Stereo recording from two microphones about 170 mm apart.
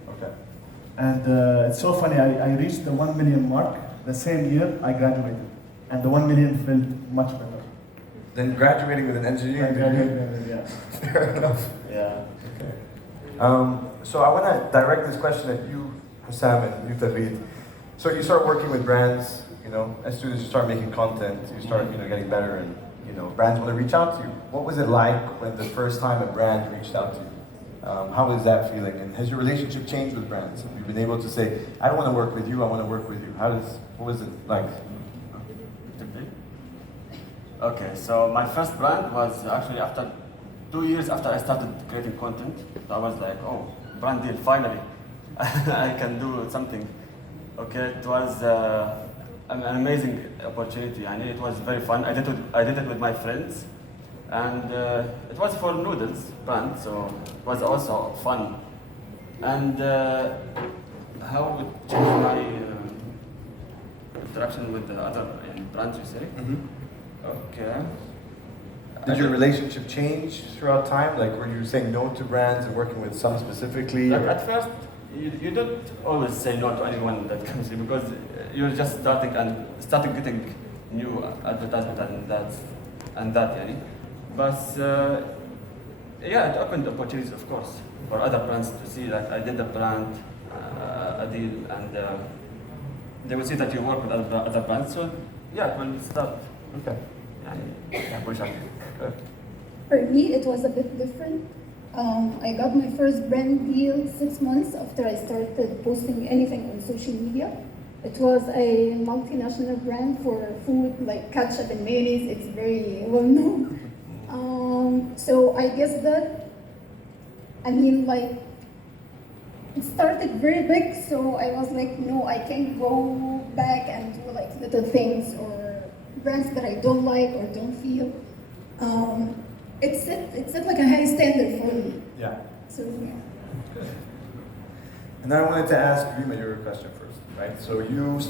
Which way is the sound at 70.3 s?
75° left (ahead or behind).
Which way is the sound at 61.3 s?
85° left.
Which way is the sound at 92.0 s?
60° left (ahead or behind).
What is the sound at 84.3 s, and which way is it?
Mantra, 90° left.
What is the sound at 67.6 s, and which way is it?
A man's voice, 90° left.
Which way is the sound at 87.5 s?
90° left.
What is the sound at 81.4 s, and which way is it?
A man's voice, 70° left (ahead or behind).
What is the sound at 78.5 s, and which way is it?
A man's voice, 70° left (ahead or behind).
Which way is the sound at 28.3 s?
30° left (ahead or behind).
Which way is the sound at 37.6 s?
20° left (ahead or behind).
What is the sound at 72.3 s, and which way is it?
A man's voice, 65° left (ahead or behind).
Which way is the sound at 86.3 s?
90° left.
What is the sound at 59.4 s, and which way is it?
Speech, 35° left (ahead or behind).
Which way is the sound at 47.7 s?
20° left (ahead or behind).